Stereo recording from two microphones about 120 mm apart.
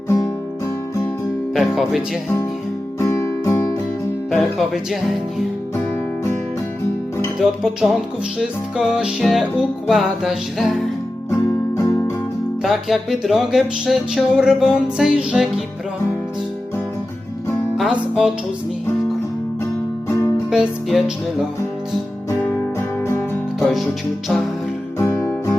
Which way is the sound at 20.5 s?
Centre (ahead or behind).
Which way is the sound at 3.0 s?
25° left (ahead or behind).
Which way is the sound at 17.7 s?
5° right (ahead or behind).